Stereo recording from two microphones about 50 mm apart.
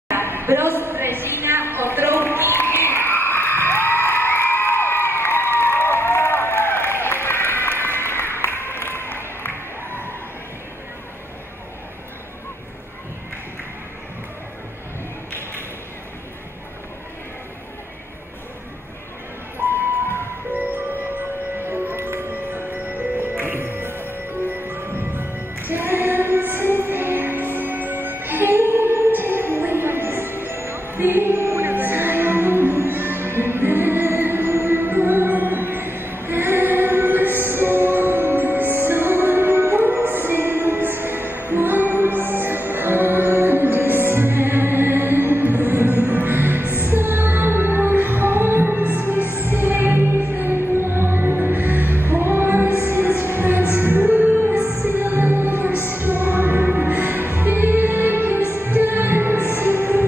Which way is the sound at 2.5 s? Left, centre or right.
Left.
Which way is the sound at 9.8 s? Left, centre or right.
Left.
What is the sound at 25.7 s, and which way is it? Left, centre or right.
Music, right.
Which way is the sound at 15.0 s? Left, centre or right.
Left.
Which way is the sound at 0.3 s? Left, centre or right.
Right.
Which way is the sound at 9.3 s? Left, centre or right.
Left.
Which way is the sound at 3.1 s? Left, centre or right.
Left.